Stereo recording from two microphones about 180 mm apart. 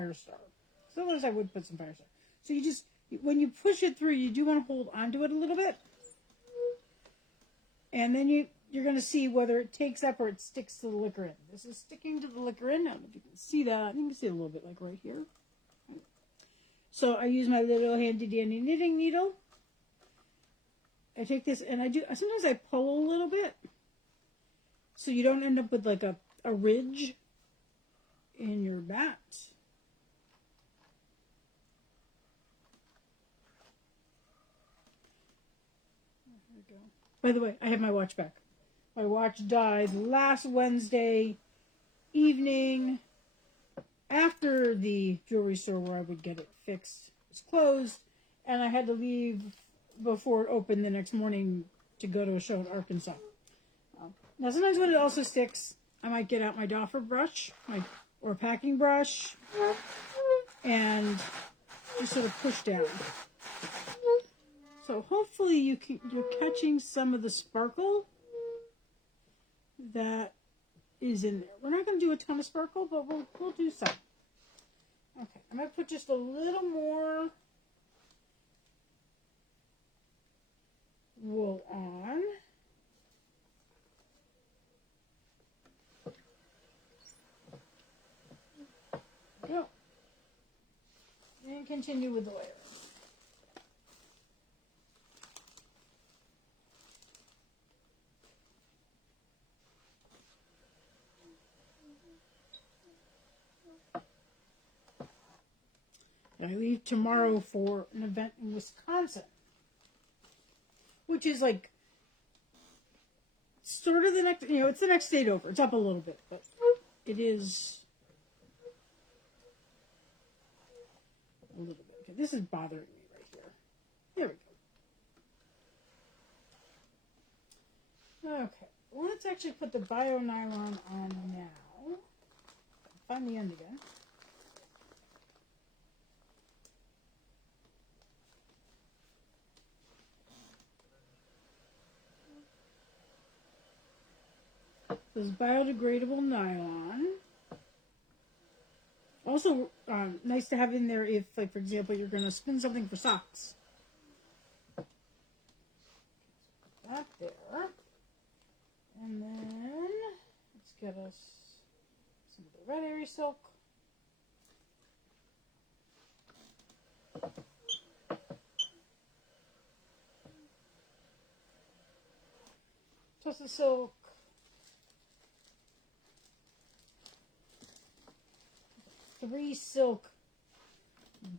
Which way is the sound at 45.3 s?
40° left (ahead or behind).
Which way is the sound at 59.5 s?
5° left (ahead or behind).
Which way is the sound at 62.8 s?
10° left (ahead or behind).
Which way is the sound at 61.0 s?
10° left (ahead or behind).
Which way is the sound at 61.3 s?
10° left (ahead or behind).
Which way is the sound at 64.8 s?
45° left (ahead or behind).